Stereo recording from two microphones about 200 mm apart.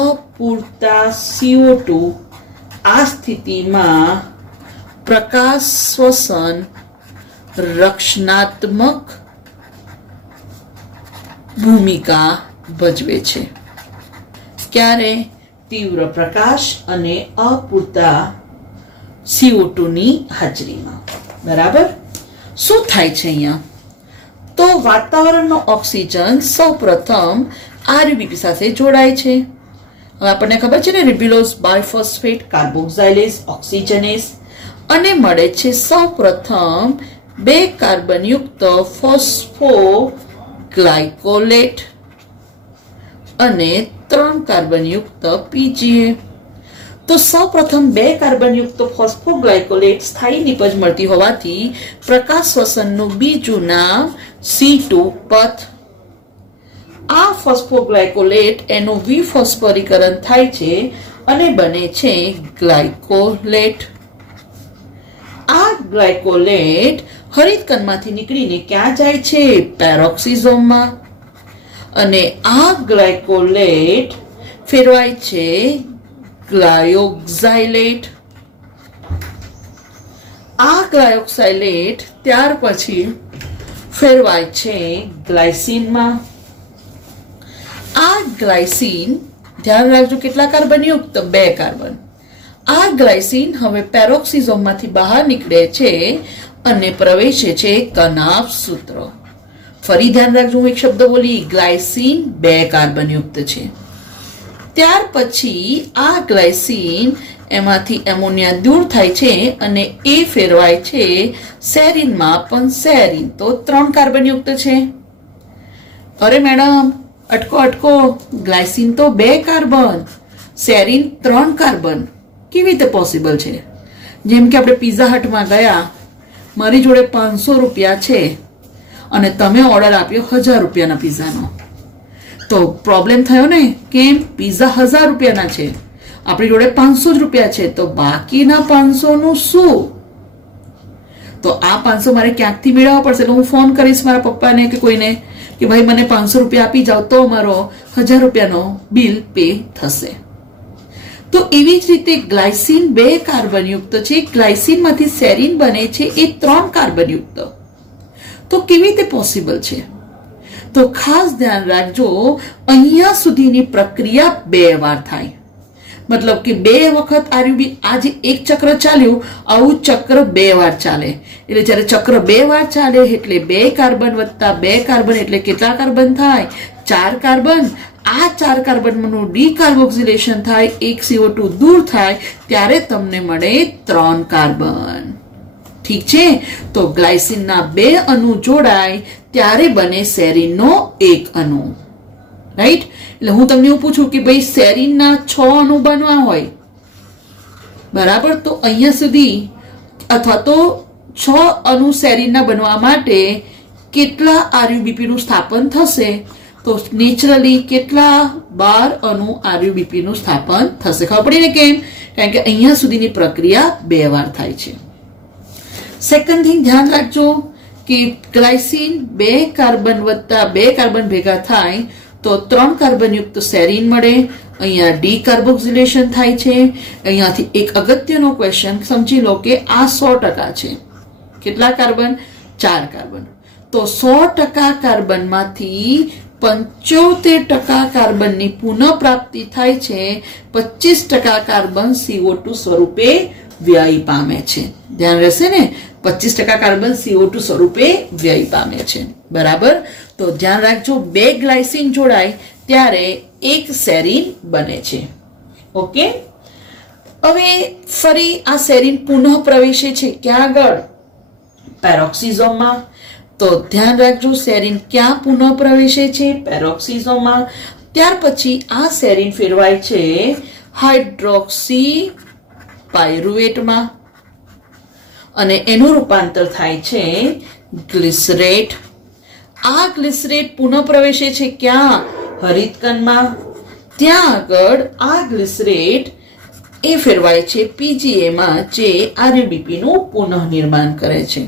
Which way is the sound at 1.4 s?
60° left (ahead or behind).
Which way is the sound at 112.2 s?
60° left (ahead or behind).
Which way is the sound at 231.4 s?
50° left (ahead or behind).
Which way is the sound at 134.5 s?
50° left (ahead or behind).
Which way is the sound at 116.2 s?
55° left (ahead or behind).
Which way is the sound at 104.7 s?
60° left (ahead or behind).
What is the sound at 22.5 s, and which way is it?
A woman's voice, 55° left (ahead or behind).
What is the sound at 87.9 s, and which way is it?
A woman's voice, 60° left (ahead or behind).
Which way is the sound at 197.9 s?
50° left (ahead or behind).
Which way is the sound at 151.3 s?
50° left (ahead or behind).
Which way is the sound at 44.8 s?
60° left (ahead or behind).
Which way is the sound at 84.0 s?
60° left (ahead or behind).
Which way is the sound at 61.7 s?
60° left (ahead or behind).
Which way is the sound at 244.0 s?
55° left (ahead or behind).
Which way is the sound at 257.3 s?
60° left (ahead or behind).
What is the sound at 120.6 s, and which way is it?
Speech, 55° left (ahead or behind).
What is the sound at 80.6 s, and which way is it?
A woman's voice, 60° left (ahead or behind).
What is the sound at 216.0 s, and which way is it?
Speech, 55° left (ahead or behind).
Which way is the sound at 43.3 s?
60° left (ahead or behind).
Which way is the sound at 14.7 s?
60° left (ahead or behind).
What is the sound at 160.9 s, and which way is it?
Speech, 50° left (ahead or behind).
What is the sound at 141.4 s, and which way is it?
A woman's voice, 50° left (ahead or behind).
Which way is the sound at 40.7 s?
60° left (ahead or behind).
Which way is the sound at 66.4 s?
60° left (ahead or behind).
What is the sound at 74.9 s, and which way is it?
A woman's voice, 60° left (ahead or behind).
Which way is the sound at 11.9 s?
60° left (ahead or behind).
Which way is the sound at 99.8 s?
60° left (ahead or behind).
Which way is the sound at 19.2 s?
60° left (ahead or behind).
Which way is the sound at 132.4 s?
50° left (ahead or behind).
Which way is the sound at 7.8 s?
60° left (ahead or behind).